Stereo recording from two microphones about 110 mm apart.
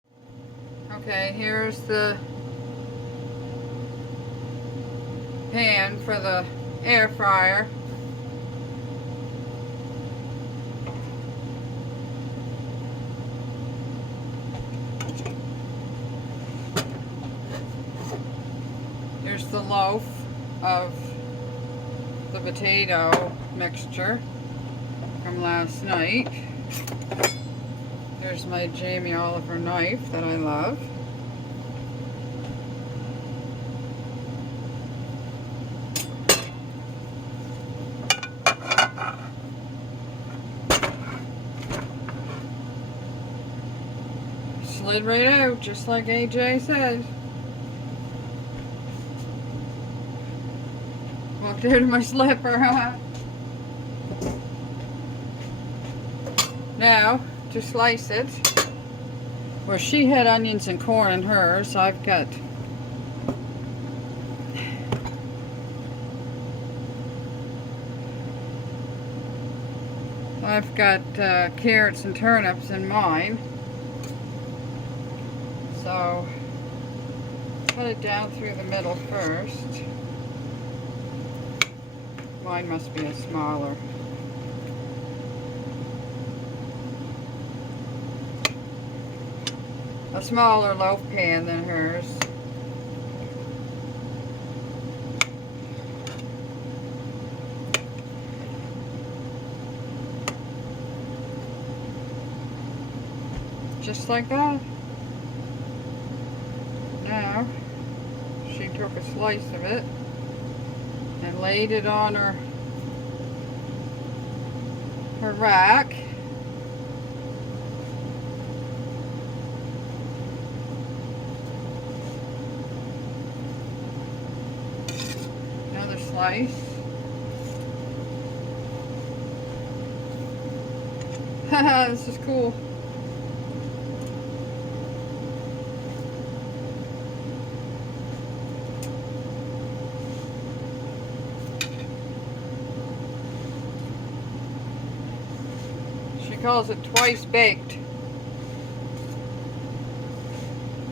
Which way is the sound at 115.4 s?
90° left.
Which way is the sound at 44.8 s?
60° left (ahead or behind).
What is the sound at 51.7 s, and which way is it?
A man's voice, 85° left.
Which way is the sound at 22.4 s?
60° left (ahead or behind).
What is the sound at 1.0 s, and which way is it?
Speech, 35° left (ahead or behind).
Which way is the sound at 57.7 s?
35° left (ahead or behind).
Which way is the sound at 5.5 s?
45° left (ahead or behind).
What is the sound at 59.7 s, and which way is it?
A woman's voice, 75° left (ahead or behind).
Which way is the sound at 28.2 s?
55° left (ahead or behind).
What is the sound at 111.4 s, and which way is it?
Speech, 90° left.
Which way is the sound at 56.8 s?
55° left (ahead or behind).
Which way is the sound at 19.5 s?
60° left (ahead or behind).